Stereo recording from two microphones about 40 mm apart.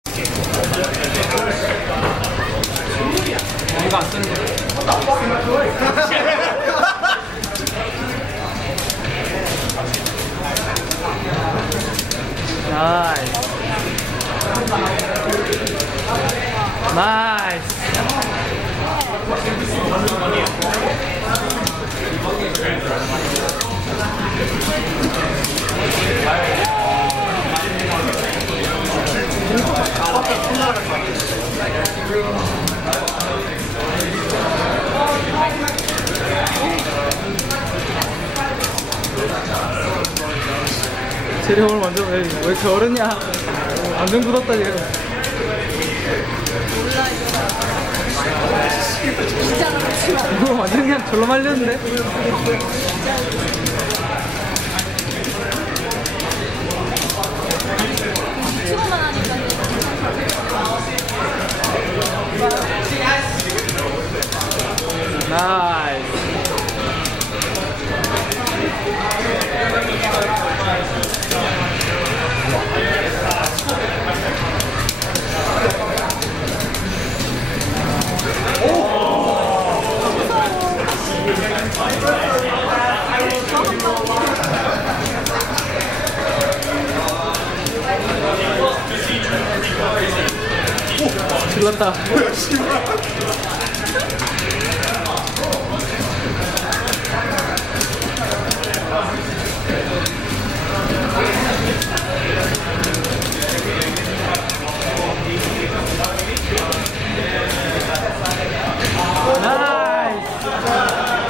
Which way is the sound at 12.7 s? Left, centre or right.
Right.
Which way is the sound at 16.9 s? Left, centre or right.
Right.